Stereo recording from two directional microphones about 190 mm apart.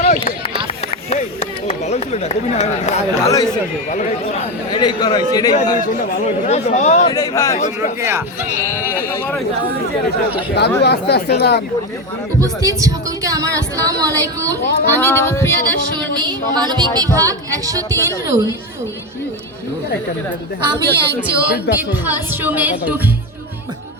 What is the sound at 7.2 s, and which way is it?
Speech, 15° left (ahead or behind).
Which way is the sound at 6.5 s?
35° left (ahead or behind).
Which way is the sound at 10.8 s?
60° left (ahead or behind).